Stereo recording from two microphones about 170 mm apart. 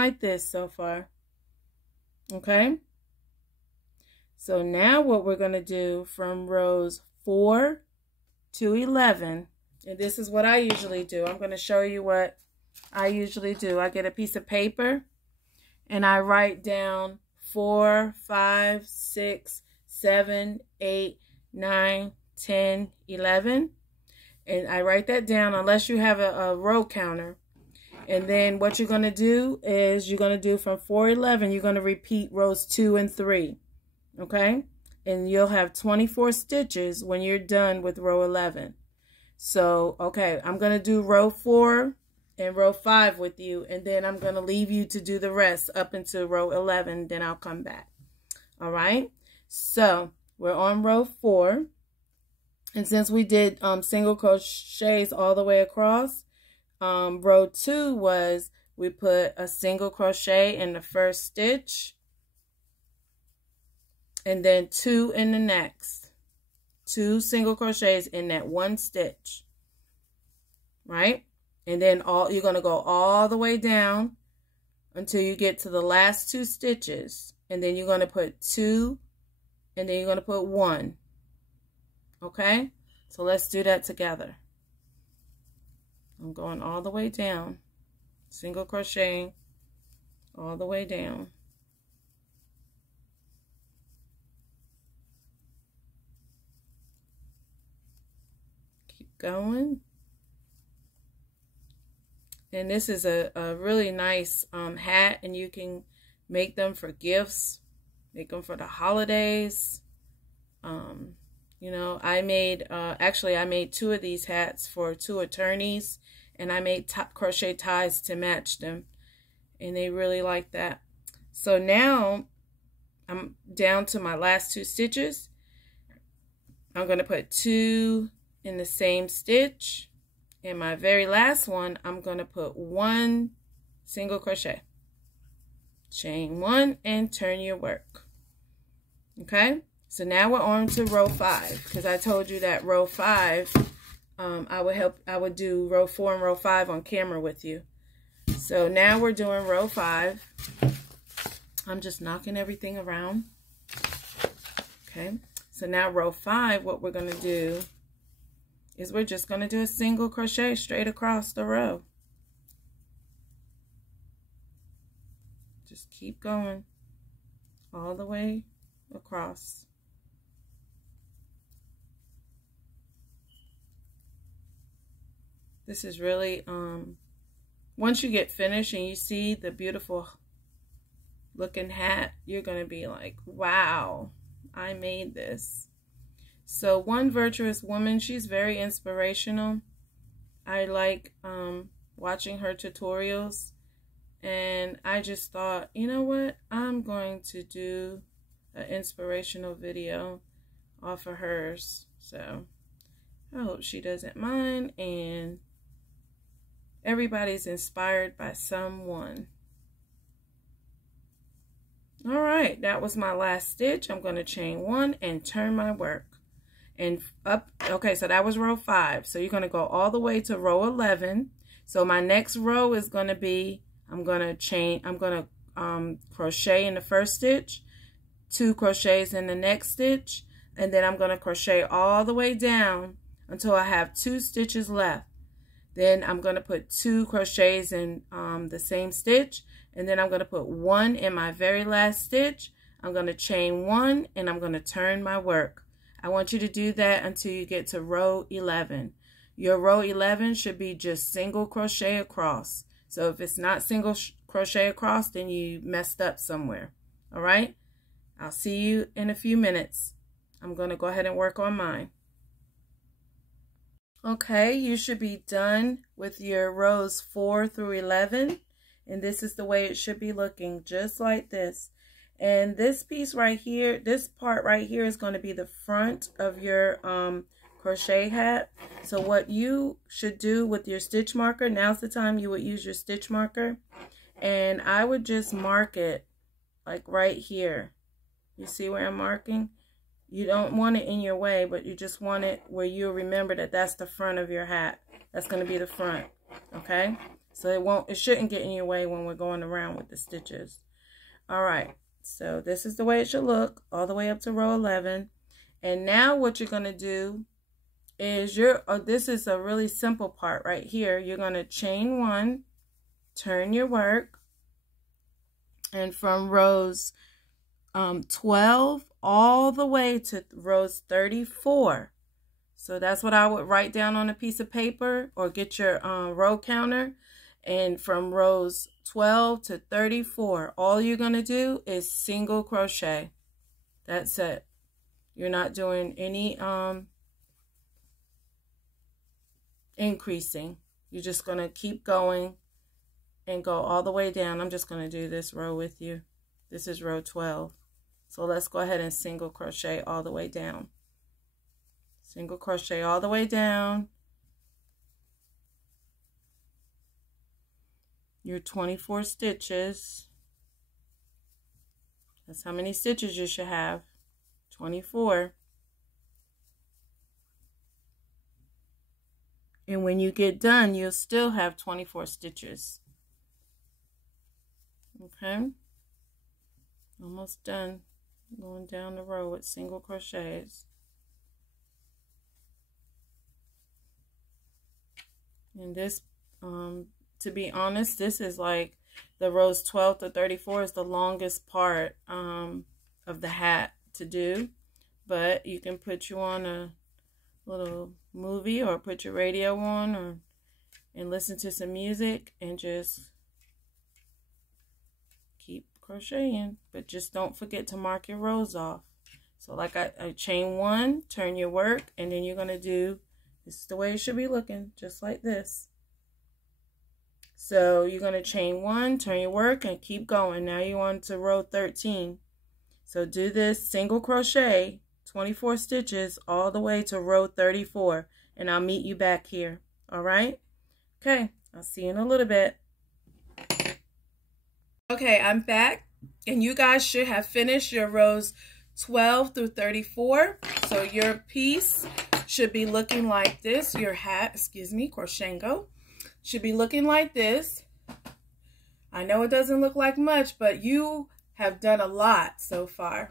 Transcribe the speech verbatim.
like this so far. Okay. So now what we're going to do from rows four to eleven, and this is what I usually do. I'm going to show you what I usually do. I get a piece of paper and I write down four, five, six, seven, eight, nine, ten, eleven. And I write that down unless you have a, a row counter. And then what you're going to do is you're going to do from four eleven, you're going to repeat rows two and three. Okay? And you'll have twenty-four stitches when you're done with row eleven. So, okay, I'm going to do row four and row five with you. And then I'm going to leave you to do the rest up until row eleven. Then I'll come back. All right? So, we're on row four. And since we did um, single crochets all the way across, um, row two was we put a single crochet in the first stitch and then two in the next. Two single crochets in that one stitch, right? And then all you're going to go all the way down until you get to the last two stitches. And then you're going to put two and then you're going to put one. Okay, so let's do that together. I'm going all the way down, single crocheting all the way down. Keep going. And this is a, a really nice um, hat, and you can make them for gifts, make them for the holidays. Um, You know, I made, uh, actually, I made two of these hats for two attorneys, and I made top crochet ties to match them, and they really like that. So now I'm down to my last two stitches. I'm going to put two in the same stitch. In my very last one, I'm going to put one single crochet. Chain one and turn your work. Okay? So now we're on to row five, because I told you that row five, um, I would help, I would do row four and row five on camera with you. So now we're doing row five. I'm just knocking everything around. Okay. So now row five, what we're going to do is we're just going to do a single crochet straight across the row. Just keep going all the way across. This is really, um, once you get finished and you see the beautiful looking hat, you're going to be like, wow, I made this. So One Virtuous Woman, she's very inspirational. I like um, watching her tutorials. And I just thought, you know what? I'm going to do an inspirational video off of hers. So I hope she doesn't mind. And everybody's inspired by someone. All right, that was my last stitch. I'm going to chain one and turn my work. And up, okay, so that was row five. So you're going to go all the way to row eleven. So my next row is going to be, I'm going to chain, I'm going to um, crochet in the first stitch, two crochets in the next stitch, and then I'm going to crochet all the way down until I have two stitches left. Then I'm going to put two crochets in um, the same stitch, and then I'm going to put one in my very last stitch. I'm going to chain one, and I'm going to turn my work. I want you to do that until you get to row eleven. Your row eleven should be just single crochet across. So if it's not single crochet across, then you messed up somewhere. All right? I'll see you in a few minutes. I'm going to go ahead and work on mine. Okay, you should be done with your rows four through eleven, and this is the way it should be looking, just like this. And this piece right here, this part right here is going to be the front of your um, crochet hat. So what you should do with your stitch marker, now's the time you would use your stitch marker, and I would just mark it like right here. You see where I'm marking? You don't want it in your way, but you just want it where you'll remember that that's the front of your hat. That's going to be the front, okay? So it won't, it shouldn't get in your way when we're going around with the stitches. All right, so this is the way it should look all the way up to row eleven. And now what you're going to do is you're, oh, this is a really simple part right here. You're going to chain one, turn your work, and from rows um, twelve all the way to rows thirty-four. So that's what I would write down on a piece of paper or get your uh, row counter. And from rows twelve to thirty-four, all you're going to do is single crochet. That's it. You're not doing any um, increasing. You're just going to keep going and go all the way down. I'm just going to do this row with you. This is row twelve. So let's go ahead and single crochet all the way down. Single crochet all the way down. Your twenty-four stitches. That's how many stitches you should have. twenty-four. And when you get done, you'll still have twenty-four stitches. Okay. Almost done. Going down the row with single crochets. And this, um, to be honest, this is like the rows twelve to thirty-four is the longest part um, of the hat to do. But you can put you on a little movie or put your radio on or and listen to some music and just keep crocheting, but just don't forget to mark your rows off. So like I, I chain one, turn your work, and then you're going to do, this is the way it should be looking, just like this. So you're going to chain one, turn your work, and keep going. Now you're on to row thirteen. So do this single crochet, twenty-four stitches, all the way to row thirty-four, and I'll meet you back here. All right? Okay, I'll see you in a little bit. Okay, I'm back, and you guys should have finished your rows twelve through thirty-four. So your piece should be looking like this. Your hat, excuse me, crochengo, should be looking like this. I know it doesn't look like much, but you have done a lot so far.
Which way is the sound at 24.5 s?
10° left (ahead or behind).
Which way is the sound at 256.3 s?
10° left (ahead or behind).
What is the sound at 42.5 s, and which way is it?
Speech, 30° left (ahead or behind).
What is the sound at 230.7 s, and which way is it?
Speech, 15° left (ahead or behind).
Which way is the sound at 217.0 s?
10° left (ahead or behind).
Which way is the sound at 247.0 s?
15° left (ahead or behind).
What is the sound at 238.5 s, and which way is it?
Speech, 10° left (ahead or behind).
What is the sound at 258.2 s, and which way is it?
Speech, 15° left (ahead or behind).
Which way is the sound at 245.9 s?
10° left (ahead or behind).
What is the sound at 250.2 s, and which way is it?
Speech, 15° left (ahead or behind).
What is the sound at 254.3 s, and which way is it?
Speech, 15° left (ahead or behind).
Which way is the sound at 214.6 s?
10° left (ahead or behind).